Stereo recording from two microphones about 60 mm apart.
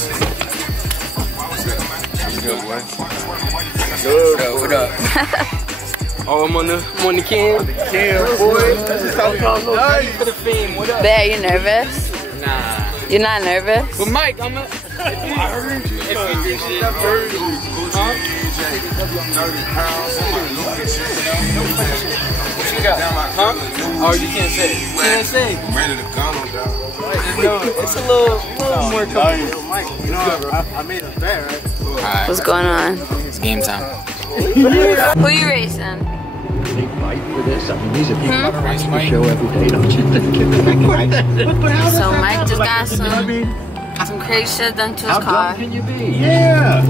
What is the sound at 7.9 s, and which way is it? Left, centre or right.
Speech, centre.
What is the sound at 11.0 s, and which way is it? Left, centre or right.
Speech, centre.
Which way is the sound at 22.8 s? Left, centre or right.
Left.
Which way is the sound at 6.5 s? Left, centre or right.
Centre.